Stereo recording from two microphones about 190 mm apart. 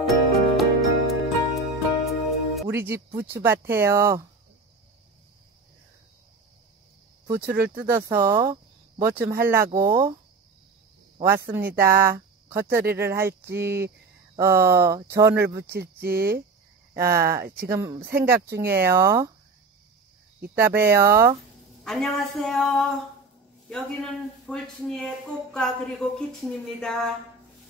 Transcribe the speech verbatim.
우리 집 부추밭에요. 부추를 뜯어서 뭐 좀 하려고 왔습니다. 겉절이를 할지 어, 전을 부칠지 아, 지금 생각 중이에요. 이따 봬요. 안녕하세요. 여기는 볼춘이의 꽃과 그리고 키친입니다.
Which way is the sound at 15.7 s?
55° right (ahead or behind).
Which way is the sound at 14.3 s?
15° right (ahead or behind).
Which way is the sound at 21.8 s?
5° left (ahead or behind).